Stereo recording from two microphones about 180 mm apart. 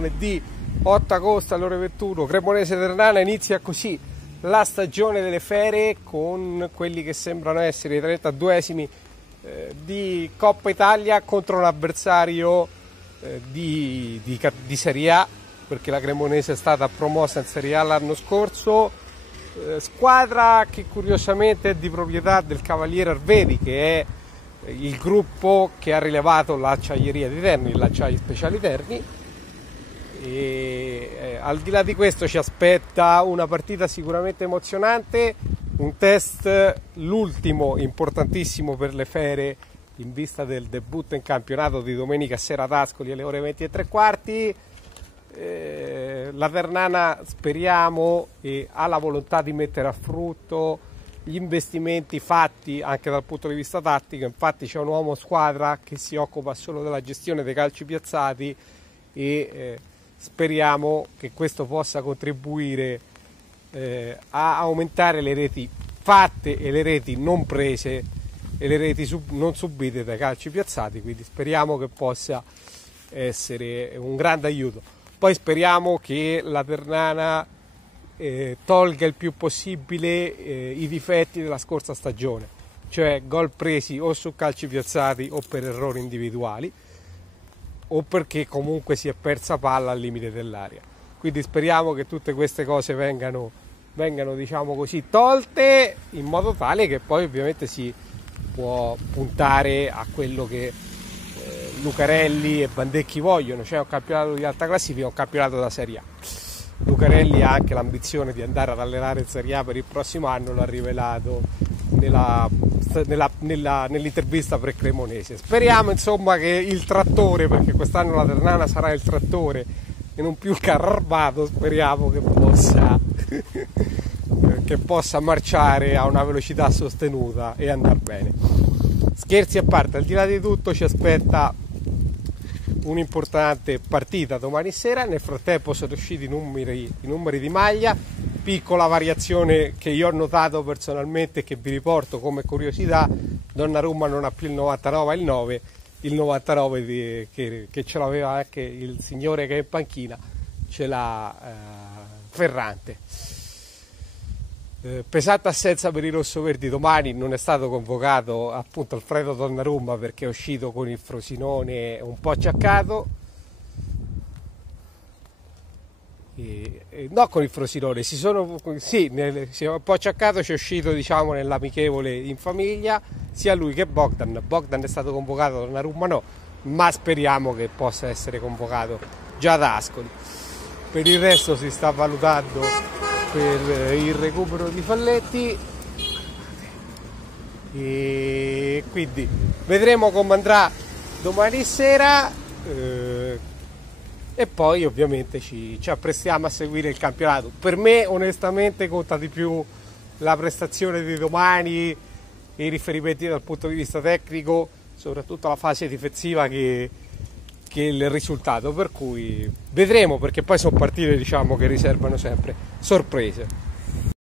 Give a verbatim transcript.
Lunedì otto agosto alle ore ventuno, Cremonese Ternana inizia così la stagione delle ferie con quelli che sembrano essere i trentaduesimi eh, di Coppa Italia contro un avversario eh, di, di, di Serie A, perché la Cremonese è stata promossa in Serie A l'anno scorso, eh, squadra che curiosamente è di proprietà del Cavaliere Arvedi, che è il gruppo che ha rilevato l'acciaieria di Terni, l'acciaio speciali Terni. E eh, al di là di questo ci aspetta una partita sicuramente emozionante, un test, l'ultimo importantissimo per le ferie in vista del debutto in campionato di domenica sera ad Ascoli alle ore venti e tre quarti. Eh, la Ternana speriamo e ha la volontà di mettere a frutto gli investimenti fatti anche dal punto di vista tattico. Infatti c'è un uomo squadra che si occupa solo della gestione dei calci piazzati e eh, speriamo che questo possa contribuire eh, a aumentare le reti fatte e le reti non prese e le reti sub non subite dai calci piazzati, quindi speriamo che possa essere un grande aiuto. Poi speriamo che la Ternana eh, tolga il più possibile eh, i difetti della scorsa stagione, cioè gol presi o su calci piazzati o per errori individuali, o perché comunque si è persa palla al limite dell'area. Quindi speriamo che tutte queste cose vengano, vengano diciamo così, tolte, in modo tale che poi ovviamente si può puntare a quello che eh, Lucarelli e Bandecchi vogliono, cioè un campionato di alta classifica, un campionato da Serie A. Lucarelli ha anche l'ambizione di andare ad allenare in Serie A per il prossimo anno, l'ha rivelato nella Nella, nella, nell'intervista pre-cremonese. Speriamo insomma che il trattore, perché quest'anno la Ternana sarà il trattore e non più il carro armato, speriamo che possa che possa marciare a una velocità sostenuta e andare bene. Scherzi a parte, al di là di tutto ci aspetta un'importante partita domani sera. Nel frattempo sono usciti i numeri, i numeri di maglia. Piccola variazione che io ho notato personalmente e che vi riporto come curiosità: Donnarumma non ha più il novantanove, il nove, il novantanove di, che, che ce l'aveva anche il signore che è in panchina, ce l'ha eh, Ferrante. Eh, pesante assenza per i rossoverdi domani, non è stato convocato appunto Alfredo Donnarumma perché è uscito con il Frosinone un po' acciaccato. E, e, no, con il Frosinone si sono sì, nel, si è un po' acciaccato, ci è uscito diciamo nell'amichevole in famiglia sia lui che Bogdan. Bogdan è stato convocato, Donnarumma no, ma speriamo che possa essere convocato già da Ascoli. Per il resto si sta valutando per il recupero di Falletti e quindi vedremo come andrà domani sera. eh, E poi ovviamente ci, ci apprestiamo a seguire il campionato. Per me onestamente conta di più la prestazione di domani e i riferimenti dal punto di vista tecnico, soprattutto la fase difensiva, che, che il risultato. Per cui vedremo, perché poi sono partite diciamo che riservano sempre sorprese.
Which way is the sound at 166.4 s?
Centre (ahead or behind).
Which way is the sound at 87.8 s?
Centre (ahead or behind).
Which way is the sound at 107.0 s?
Centre (ahead or behind).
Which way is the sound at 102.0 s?
5° right (ahead or behind).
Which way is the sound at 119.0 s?
5° right (ahead or behind).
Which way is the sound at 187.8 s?
Centre (ahead or behind).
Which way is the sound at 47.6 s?
10° right (ahead or behind).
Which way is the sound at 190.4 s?
Centre (ahead or behind).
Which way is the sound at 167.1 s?
5° right (ahead or behind).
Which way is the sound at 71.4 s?
5° right (ahead or behind).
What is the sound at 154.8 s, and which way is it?
Speech, centre (ahead or behind).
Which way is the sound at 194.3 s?
Centre (ahead or behind).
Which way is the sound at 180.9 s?
Centre (ahead or behind).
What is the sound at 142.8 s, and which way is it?
Speech, centre (ahead or behind).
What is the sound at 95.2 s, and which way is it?
Speech, 10° right (ahead or behind).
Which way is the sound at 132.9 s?
5° right (ahead or behind).